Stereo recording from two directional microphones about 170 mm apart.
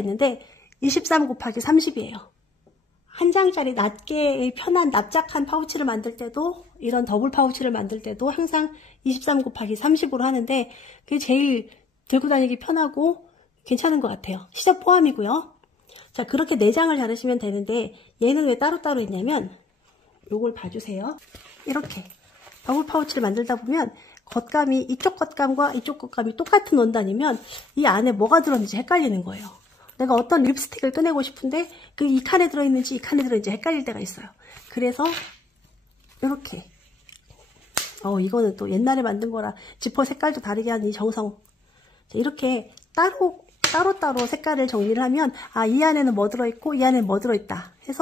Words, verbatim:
있는데 이십삼 곱하기 삼십이에요. 한 장짜리 낮게 편한 납작한 파우치를 만들 때도 이런 더블 파우치를 만들 때도 항상 이십삼 곱하기 삼십으로 하는데 그게 제일 들고 다니기 편하고 괜찮은 것 같아요. 시접 포함이고요. 자, 그렇게 네 장을 자르시면 되는데 얘는 왜 따로따로 있냐면 요걸 봐주세요. 이렇게 더블 파우치를 만들다 보면 겉감이 이쪽 겉감과 이쪽 겉감이 똑같은 원단이면 이 안에 뭐가 들었는지 헷갈리는 거예요. 내가 어떤 립스틱을 꺼내고 싶은데 그 이 칸에 들어있는지 이 칸에 들어있는지 헷갈릴 때가 있어요. 그래서 이렇게 어 이거는 또 옛날에 만든 거라 지퍼 색깔도 다르게 하는 이 정성. 이렇게 따로 따로따로 색깔을 정리를 하면 아, 이 안에는 뭐 들어있고 이 안에는 뭐 들어있다 해서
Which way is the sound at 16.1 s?
30° left (ahead or behind).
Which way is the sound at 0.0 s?
25° left (ahead or behind).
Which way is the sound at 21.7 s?
20° left (ahead or behind).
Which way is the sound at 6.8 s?
50° left (ahead or behind).